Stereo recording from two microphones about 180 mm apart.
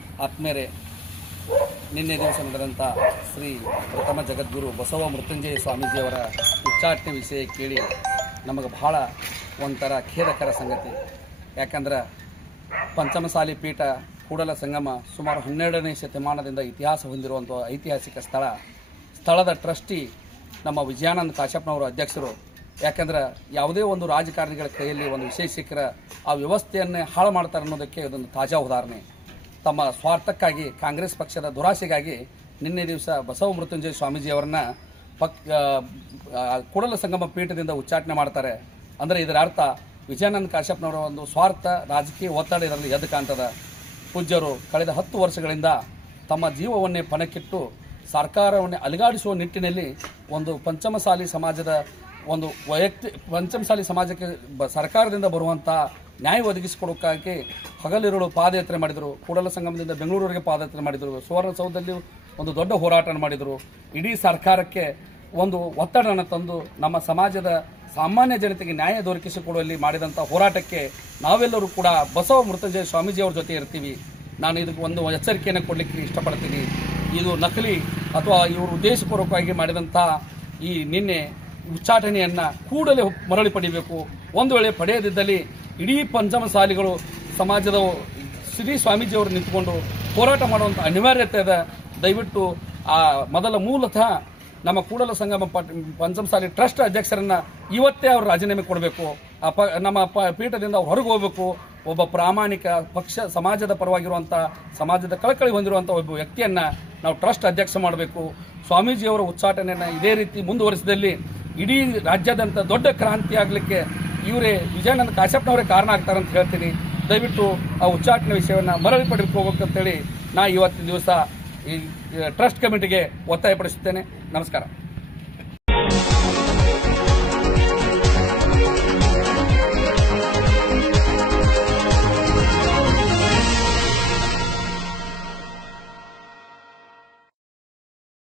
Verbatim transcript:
ಆತ್ಮೀಯರೇ, ನಿನ್ನೆ ದಿವಸ ನಡೆದಂಥ ಶ್ರೀ ಪ್ರಥಮ ಜಗದ್ಗುರು ಬಸವ ಮೃತ್ಯುಂಜಯ ಸ್ವಾಮೀಜಿಯವರ ಉಚ್ಚಾಟನೆ ವಿಷಯ ಕೇಳಿ ನಮಗೆ ಭಾಳ ಒಂಥರ ಖೇದಕರ ಸಂಗತಿ. ಯಾಕಂದ್ರೆ ಪಂಚಮಸಾಲಿ ಪೀಠ ಕೂಡಲ ಸಂಗಮ ಸುಮಾರು ಹನ್ನೆರಡನೇ ಶತಮಾನದಿಂದ ಇತಿಹಾಸ ಹೊಂದಿರುವಂಥ ಐತಿಹಾಸಿಕ ಸ್ಥಳ. ಸ್ಥಳದ ಟ್ರಸ್ಟಿ ನಮ್ಮ ವಿಜಯಾನಂದ ಕಾಶ್ಯಪ್ನವರು ಅಧ್ಯಕ್ಷರು. ಯಾಕಂದ್ರೆ ಯಾವುದೇ ಒಂದು ರಾಜಕಾರಣಿಗಳ ಕೈಯಲ್ಲಿ ಒಂದು ವಿಶೇಷಕರ ಆ ವ್ಯವಸ್ಥೆಯನ್ನೇ ಹಾಳು ಮಾಡ್ತಾರೆ ಅನ್ನೋದಕ್ಕೆ ಇದೊಂದು ತಾಜಾ ಉದಾಹರಣೆ. ತಮ್ಮ ಸ್ವಾರ್ಥಕ್ಕಾಗಿ, ಕಾಂಗ್ರೆಸ್ ಪಕ್ಷದ ದುರಾಸೆಗಾಗಿ ನಿನ್ನೆ ದಿವಸ ಬಸವ ಮೃತ್ಯುಂಜಯ ಸ್ವಾಮೀಜಿಯವರನ್ನ ಪಕ್ ಕೂಡಲ ಸಂಗಮ ಪೀಠದಿಂದ ಉಚ್ಚಾಟನೆ ಮಾಡ್ತಾರೆ. ಅಂದರೆ ಇದರ ಅರ್ಥ ವಿಜಯಾನಂದ ಕಾಶ್ಯಪ್ನವರ ಒಂದು ಸ್ವಾರ್ಥ, ರಾಜಕೀಯ ಒತ್ತಡ ಇದರಲ್ಲಿ ಎದ್ದು ಕಾಣ್ತದೆ. ಪೂಜ್ಯರು ಕಳೆದ ಹತ್ತು ವರ್ಷಗಳಿಂದ ತಮ್ಮ ಜೀವವನ್ನೇ ಪಣಕ್ಕಿಟ್ಟು ಸರ್ಕಾರವನ್ನೇ ಅಲುಗಾಡಿಸುವ ನಿಟ್ಟಿನಲ್ಲಿ ಒಂದು ಪಂಚಮಸಾಲಿ ಸಮಾಜದ ಒಂದು ವೈಯಕ್ತಿ ಪಂಚಮಸಾಲಿ ಸಮಾಜಕ್ಕೆ ಬ ಸರ್ಕಾರದಿಂದ ಬರುವಂಥ ನ್ಯಾಯ ಒದಗಿಸಿಕೊಡೋಕ್ಕಾಗಿ ಹಗಲಿರುಳು ಪಾದಯಾತ್ರೆ ಮಾಡಿದರು. ಕೂಡಲ ಸಂಗಮದಿಂದ ಬೆಂಗಳೂರಿಗೆ ಪಾದಯಾತ್ರೆ ಮಾಡಿದರು. ಸುವರ್ಣಸೌಧದಲ್ಲಿ ಒಂದು ದೊಡ್ಡ ಹೋರಾಟ ಮಾಡಿದರು. ಇಡೀ ಸರ್ಕಾರಕ್ಕೆ ಒಂದು ಒತ್ತಡವನ್ನು ತಂದು ನಮ್ಮ ಸಮಾಜದ ಸಾಮಾನ್ಯ ಜನತೆಗೆ ನ್ಯಾಯ ದೊರಕಿಸಿಕೊಡುವಲ್ಲಿ ಮಾಡಿದಂಥ ಹೋರಾಟಕ್ಕೆ ನಾವೆಲ್ಲರೂ ಕೂಡ ಬಸವ ಮೃತ್ಯುಂಜಯ ಸ್ವಾಮೀಜಿಯವ್ರ ಜೊತೆ ಇರ್ತೀವಿ. ನಾನು ಇದಕ್ಕೆ ಒಂದು ಎಚ್ಚರಿಕೆಯನ್ನು ಕೊಡಲಿಕ್ಕೆ ಇಷ್ಟಪಡ್ತೀನಿ. ಇದು ನಕಲಿ ಅಥವಾ ಇವರು ಉದ್ದೇಶಪೂರ್ವಕವಾಗಿ ಮಾಡಿದಂಥ ಈ ನಿನ್ನೆ ಉಚ್ಚಾಟನೆಯನ್ನು ಕೂಡಲೇ ಮರಳಿ ಪಡಿಬೇಕು. ಒಂದು ವೇಳೆ ಪಡೆಯದಿದ್ದಲ್ಲಿ ಇಡೀ ಪಂಚಮಸಾಲಿಗಳು ಸಮಾಜದ ಶ್ರೀ ಸ್ವಾಮೀಜಿಯವರು ನಿಂತುಕೊಂಡು ಹೋರಾಟ ಮಾಡುವಂಥ ಅನಿವಾರ್ಯತೆ ಇದೆ. ದಯವಿಟ್ಟು ಆ ಮೊದಲ ಮೂಲತಃ ನಮ್ಮ ಕೂಡಲ ಸಂಗಮ ಪಂಚಮಸಾಲಿ ಟ್ರಸ್ಟ್ ಅಧ್ಯಕ್ಷರನ್ನು ಇವತ್ತೇ ಅವರು ರಾಜೀನಾಮೆ ಕೊಡಬೇಕು. ಆ ಪ ನಮ್ಮ ಪ ಪೀಠದಿಂದ ಅವ್ರು ಹೊರಗೆ ಹೋಗಬೇಕು. ಒಬ್ಬ ಪ್ರಾಮಾಣಿಕ ಪಕ್ಷ ಸಮಾಜದ ಪರವಾಗಿರುವಂಥ, ಸಮಾಜದ ಕಳಕಳಿ ಹೊಂದಿರುವಂಥ ಒಬ್ಬ ವ್ಯಕ್ತಿಯನ್ನು ನಾವು ಟ್ರಸ್ಟ್ ಅಧ್ಯಕ್ಷ ಮಾಡಬೇಕು. ಸ್ವಾಮೀಜಿಯವರ ಉಚ್ಚಾಟನೆಯನ್ನು ಇದೇ ರೀತಿ ಮುಂದುವರಿಸಿದಲ್ಲಿ ಇಡೀ ರಾಜ್ಯಾದ್ಯಂತ ದೊಡ್ಡ ಕ್ರಾಂತಿ ಆಗಲಿಕ್ಕೆ ಇವರೇ ವಿಜಯಾನಂದ ಕಾಶ್ಯಪ್ನವರೇ ಕಾರಣ ಆಗ್ತಾರೆ ಅಂತ ಹೇಳ್ತೀನಿ. ದಯವಿಟ್ಟು ಆ ಉಚ್ಚಾಟನೆ ವಿಷಯವನ್ನು ಮರಳಿ ಪಡೆದುಕೋಬೇಕಂತೇಳಿ ನಾ ಇವತ್ತಿನ ದಿವಸ ಈ ಟ್ರಸ್ಟ್ ಕಮಿಟಿಗೆ ಒತ್ತಾಯಪಡಿಸುತ್ತೇನೆ. ನಮಸ್ಕಾರ.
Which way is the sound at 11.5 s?
30° left (ahead or behind).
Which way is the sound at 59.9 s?
20° left (ahead or behind).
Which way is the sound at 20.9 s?
30° left (ahead or behind).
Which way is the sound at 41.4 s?
30° left (ahead or behind).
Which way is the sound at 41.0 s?
5° left (ahead or behind).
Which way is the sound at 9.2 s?
60° left (ahead or behind).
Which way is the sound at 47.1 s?
35° left (ahead or behind).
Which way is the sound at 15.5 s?
30° left (ahead or behind).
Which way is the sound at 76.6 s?
55° left (ahead or behind).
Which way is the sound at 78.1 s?
5° left (ahead or behind).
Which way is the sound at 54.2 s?
35° left (ahead or behind).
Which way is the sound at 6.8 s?
30° left (ahead or behind).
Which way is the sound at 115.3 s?
5° left (ahead or behind).